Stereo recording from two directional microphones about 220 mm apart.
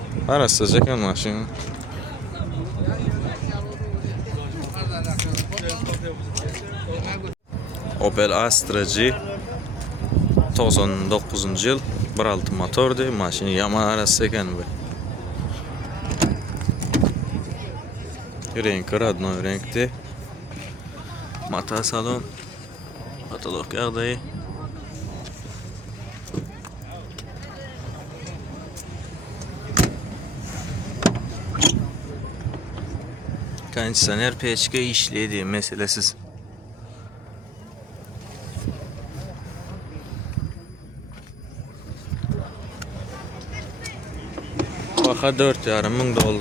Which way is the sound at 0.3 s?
5° right (ahead or behind).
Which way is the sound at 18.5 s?
Centre (ahead or behind).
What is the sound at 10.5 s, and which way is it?
Speech, centre (ahead or behind).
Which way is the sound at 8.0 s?
Centre (ahead or behind).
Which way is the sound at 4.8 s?
30° right (ahead or behind).